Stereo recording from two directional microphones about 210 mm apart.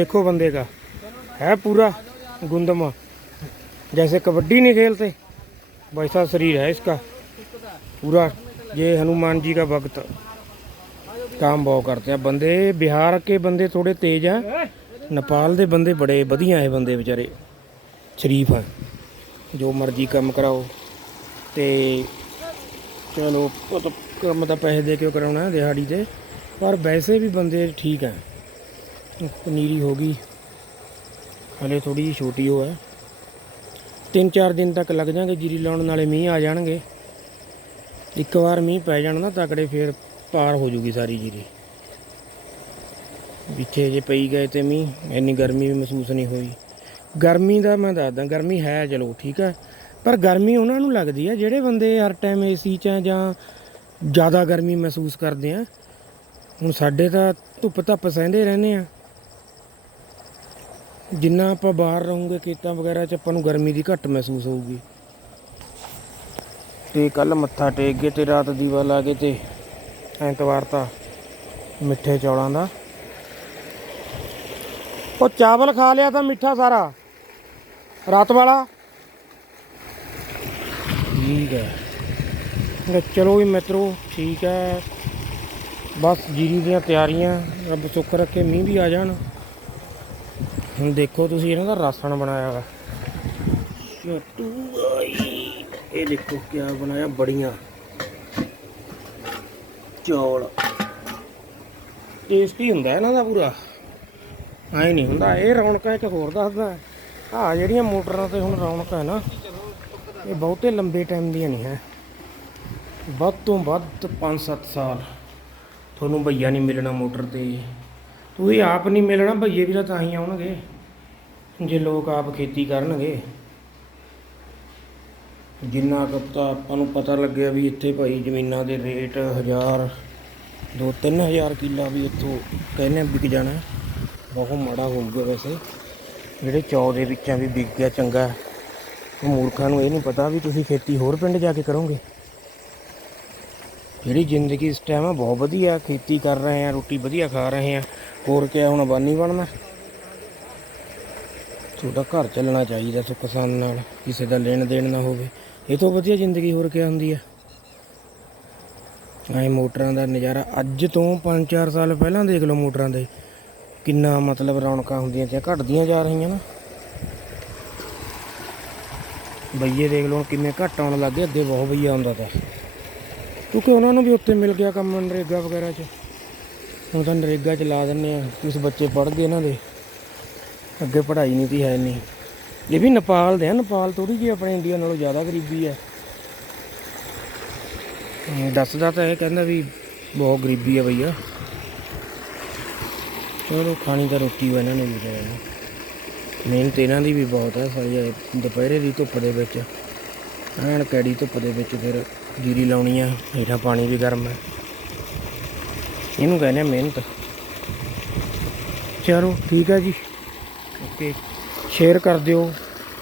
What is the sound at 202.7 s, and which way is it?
Speech, 45° right (ahead or behind).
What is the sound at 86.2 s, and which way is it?
Speech, 45° left (ahead or behind).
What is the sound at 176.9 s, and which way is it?
Speech, 35° right (ahead or behind).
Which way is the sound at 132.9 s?
50° right (ahead or behind).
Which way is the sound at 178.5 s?
20° right (ahead or behind).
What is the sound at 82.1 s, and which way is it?
Vehicle, 45° left (ahead or behind).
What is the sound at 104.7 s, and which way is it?
Speech, 50° right (ahead or behind).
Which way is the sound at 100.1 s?
15° right (ahead or behind).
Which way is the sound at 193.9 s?
30° right (ahead or behind).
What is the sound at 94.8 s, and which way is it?
Music, 35° right (ahead or behind).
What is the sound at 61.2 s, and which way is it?
Speech, 45° right (ahead or behind).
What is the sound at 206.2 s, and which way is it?
Speech, centre (ahead or behind).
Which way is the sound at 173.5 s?
40° right (ahead or behind).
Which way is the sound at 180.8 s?
10° left (ahead or behind).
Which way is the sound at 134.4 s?
30° right (ahead or behind).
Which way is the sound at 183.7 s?
20° left (ahead or behind).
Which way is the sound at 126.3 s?
30° right (ahead or behind).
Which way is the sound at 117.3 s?
20° right (ahead or behind).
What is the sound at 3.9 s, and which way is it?
Speech, 15° right (ahead or behind).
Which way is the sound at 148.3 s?
25° right (ahead or behind).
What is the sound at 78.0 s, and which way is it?
Speech, 20° right (ahead or behind).